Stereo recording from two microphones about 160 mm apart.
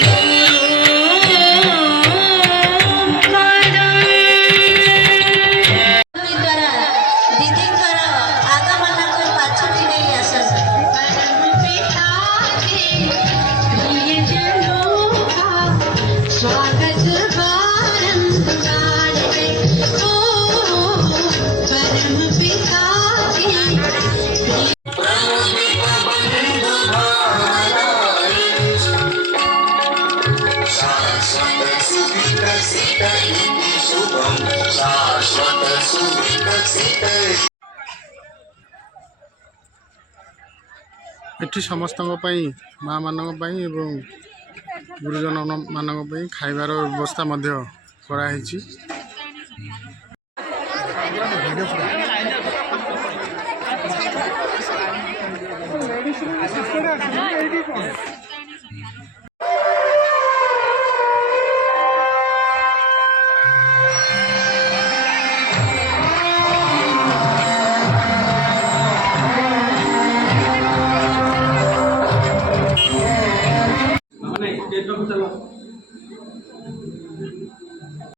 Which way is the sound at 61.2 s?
50° left (ahead or behind).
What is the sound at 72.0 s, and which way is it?
Music, 35° left (ahead or behind).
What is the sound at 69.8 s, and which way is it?
Music, 25° right (ahead or behind).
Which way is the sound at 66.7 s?
30° left (ahead or behind).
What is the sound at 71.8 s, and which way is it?
Music, 20° left (ahead or behind).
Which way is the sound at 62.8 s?
60° left (ahead or behind).